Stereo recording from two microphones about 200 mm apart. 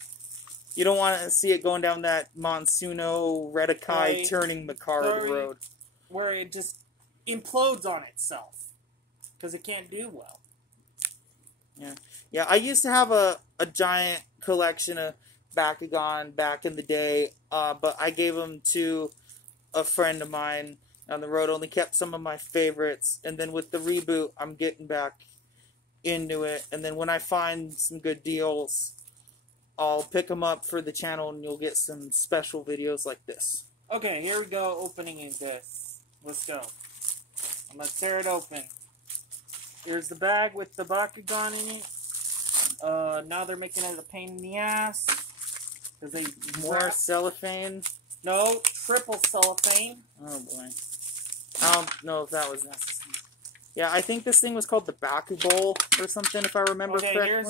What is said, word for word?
You don't want to see it going down that Monsuno, Redakai, right. turning Macard road. Where it just implodes on itself. Because it can't do well. Yeah, yeah. I used to have a, a giant collection of Bakugan back in the day, uh, but I gave them to a friend of mine on the road. Only kept some of my favorites, and then with the reboot, I'm getting back into it. And then when I find some good deals, I'll pick them up for the channel, and you'll get some special videos like this. Okay, here we go. Opening is this. Let's go. I'm gonna tear it open. Here's the bag with the Bakugan in it. Uh, now they're making it a pain in the ass. Cause they more wrap. cellophane. No, triple cellophane. Oh boy. I don't know if that was necessary. Yeah, I think this thing was called the Baku Bowl or something, if I remember okay, correctly.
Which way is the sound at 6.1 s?
30° right (ahead or behind).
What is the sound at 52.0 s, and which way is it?
Speech, 15° left (ahead or behind).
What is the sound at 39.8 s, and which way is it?
Speech, 25° right (ahead or behind).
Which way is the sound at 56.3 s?
10° left (ahead or behind).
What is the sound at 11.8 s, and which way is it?
Speech, 15° left (ahead or behind).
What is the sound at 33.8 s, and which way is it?
Speech, 30° right (ahead or behind).